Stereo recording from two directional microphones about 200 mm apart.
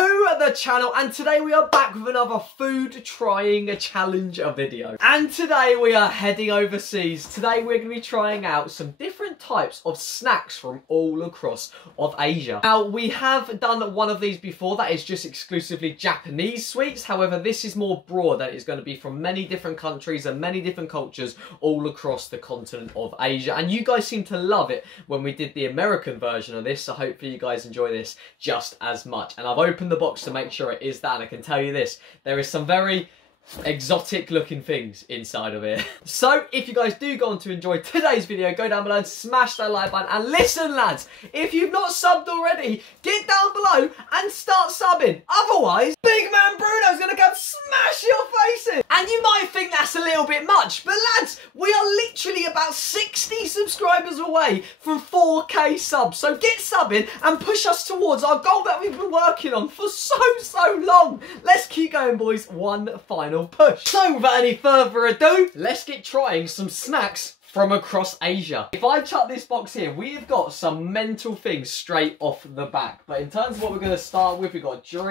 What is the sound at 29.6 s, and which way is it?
Speech, centre (ahead or behind).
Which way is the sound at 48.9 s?
Centre (ahead or behind).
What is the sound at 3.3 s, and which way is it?
Speech, centre (ahead or behind).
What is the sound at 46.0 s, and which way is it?
Speech, 35° right (ahead or behind).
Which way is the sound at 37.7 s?
Centre (ahead or behind).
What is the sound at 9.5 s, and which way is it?
Speech, 5° left (ahead or behind).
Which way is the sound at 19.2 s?
Centre (ahead or behind).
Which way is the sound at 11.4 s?
5° left (ahead or behind).